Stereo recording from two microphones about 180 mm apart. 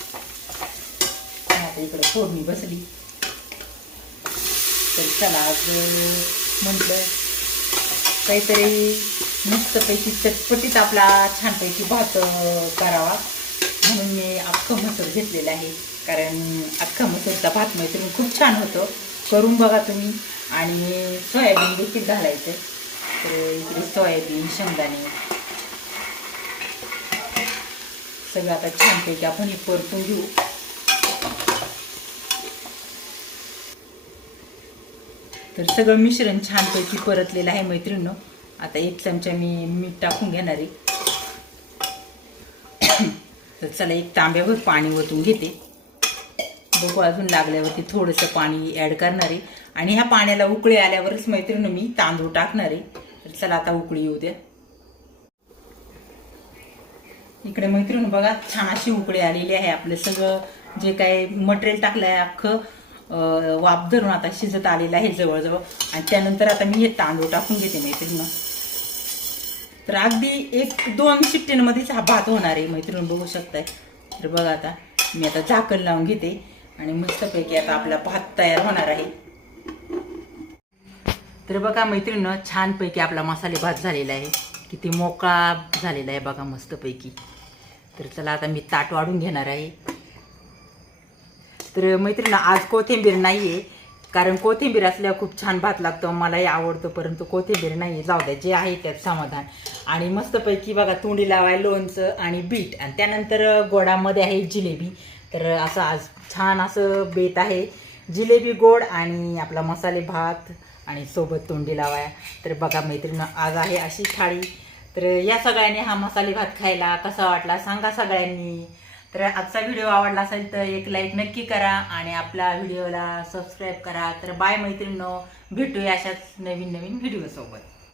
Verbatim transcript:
आता इकडे फोडणी बसली. तर चला आज म्हटलं काहीतरी मस्तपैकी चटपटीत आपला छानपैकी भात करावा म्हणून मी अख्खं मसूर घेतलेलं आहे. कारण अख्खा मसूरचा भात मैत्रीण खूप छान होतो, करून बघा तुम्ही. आणि सोयाबीन देखील घालायचं. तर इकडे सोयाबीन, शेंगदाणे सगळं आता छानपैकी आपण हे परतून घेऊ. तर सगळं मिश्रण छानपैकी परतलेलं आहे मैत्रिणींनो. आता एक चमचा मी मीठ टाकून घेणार आहे. तर चला एक तांब्यावर पाणी ओतून घेते. बघू अजून लागल्यावरती थोडंसं पाणी ॲड करणार आहे. आणि ह्या पाण्याला उकळी आल्यावरच मैत्रिणींनो मी तांदूळ टाकणार आहे. तर चला आता उकळी येऊ द्या. इकडे मैत्रिणी बघा छान अशी उकळी आलेली आहे. आपलं सगळं जे काय मटेरियल टाकलं आहे अख्खं वाफ धरून आता शिजत आलेलं आहे जवळजवळ. आणि त्यानंतर आता मी हे तांदूळ टाकून घेते मैत्रिणी. तर अगदी एक दोन शिट्ट्यांमध्येच हा भात होणार आहे मैत्रिणी, बघू शकताय. तर बघा आता मी आता झाकण लावून घेते आणि मस्तपैकी आता आपला भात तयार होणार आहे. तर बघा मैत्रिणींनो छानपैकी आपला मसाले भात झालेला आहे. किती मोकळा झालेला आहे बघा मस्तपैकी. तर चला आता मी ताट वाढून घेणार आहे. तर मैत्रिणींनो आज कोथिंबीर नाही आहे, कारण कोथिंबीर असल्यावर खूप छान भात लागतो, मलाही आवडतो. परंतु कोथिंबीर नाही आहे, जाऊ द्या जे आहे त्यात समाधान. आणि मस्तपैकी बघा तोंडी लावाय लोणचं आणि बीट आणि त्यानंतर गोडामध्ये आहे जिलेबी. तर असं आज छान असं बेत आहे. जिलेबी गोड आणि आपला मसाले भात आणि सोबत तोंडी लावाया. तर बघा मैत्रिणी आज आहे अशी थाळी. तर या सगळ्यांनी हा मसाले भात खायला कसा वाटला सांगा सगळ्यांनी. तर आजचा व्हिडिओ आवडला असेल तर एक लाईक नक्की करा आणि आपल्या व्हिडिओला सबस्क्राईब करा. तर बाय मैत्रिणींनो, भेटूया अशाच नवीन नवीन व्हिडिओसोबत.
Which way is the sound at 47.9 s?
70° left (ahead or behind).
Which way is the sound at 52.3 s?
75° left (ahead or behind).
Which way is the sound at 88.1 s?
Centre (ahead or behind).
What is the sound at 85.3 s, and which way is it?
Speech, centre (ahead or behind).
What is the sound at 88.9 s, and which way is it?
Speech, 20° left (ahead or behind).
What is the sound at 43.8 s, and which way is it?
Speech, 75° left (ahead or behind).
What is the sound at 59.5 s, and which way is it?
Speech, 70° left (ahead or behind).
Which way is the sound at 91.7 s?
15° left (ahead or behind).